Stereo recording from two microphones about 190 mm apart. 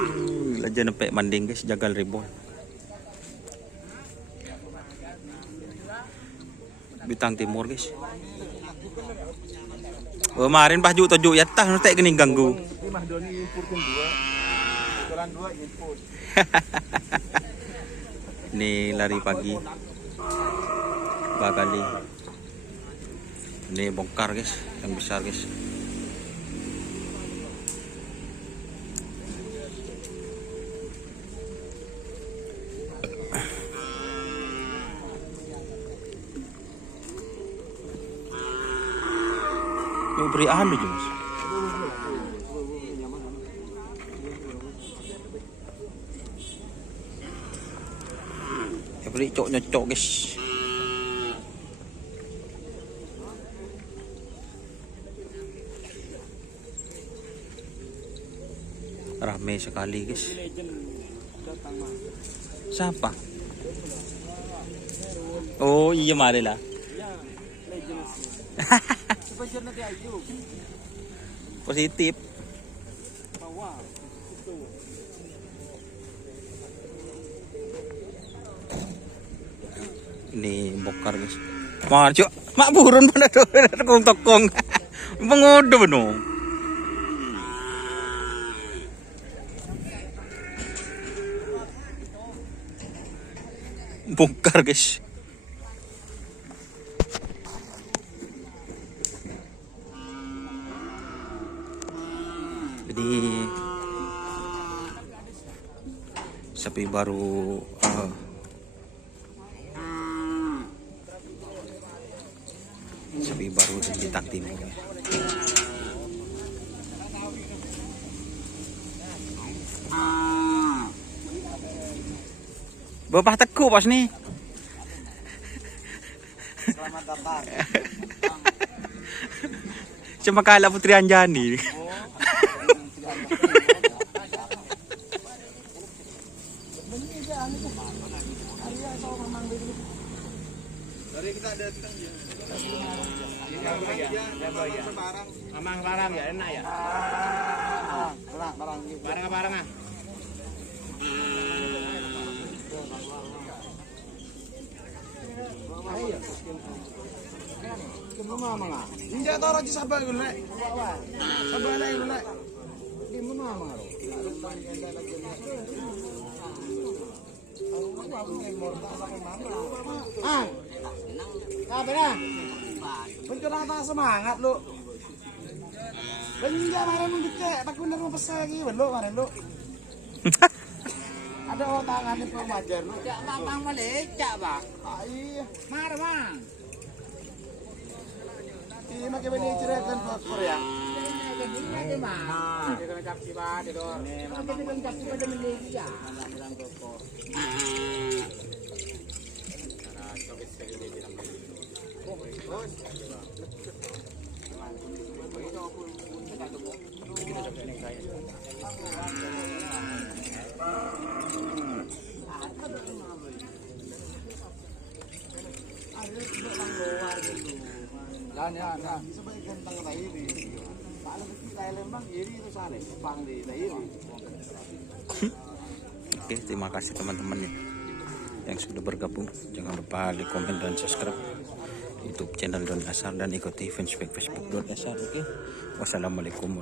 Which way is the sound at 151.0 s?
55° right (ahead or behind).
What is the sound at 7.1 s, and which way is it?
Speech, 5° right (ahead or behind).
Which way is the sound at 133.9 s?
20° left (ahead or behind).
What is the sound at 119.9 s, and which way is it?
Vehicle, 50° left (ahead or behind).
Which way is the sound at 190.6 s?
50° right (ahead or behind).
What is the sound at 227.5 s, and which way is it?
Music, 55° right (ahead or behind).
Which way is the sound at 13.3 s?
55° left (ahead or behind).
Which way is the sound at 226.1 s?
20° left (ahead or behind).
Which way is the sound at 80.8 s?
60° left (ahead or behind).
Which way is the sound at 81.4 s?
60° left (ahead or behind).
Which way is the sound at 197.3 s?
55° right (ahead or behind).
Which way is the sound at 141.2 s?
70° left (ahead or behind).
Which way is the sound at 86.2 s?
50° left (ahead or behind).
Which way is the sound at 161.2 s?
60° right (ahead or behind).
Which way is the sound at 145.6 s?
65° left (ahead or behind).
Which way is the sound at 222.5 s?
20° left (ahead or behind).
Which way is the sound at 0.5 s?
15° left (ahead or behind).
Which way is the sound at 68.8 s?
Centre (ahead or behind).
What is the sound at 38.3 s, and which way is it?
Livestock, 45° right (ahead or behind).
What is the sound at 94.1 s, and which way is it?
Speech, centre (ahead or behind).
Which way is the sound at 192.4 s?
25° left (ahead or behind).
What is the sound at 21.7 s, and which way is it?
Speech, 15° left (ahead or behind).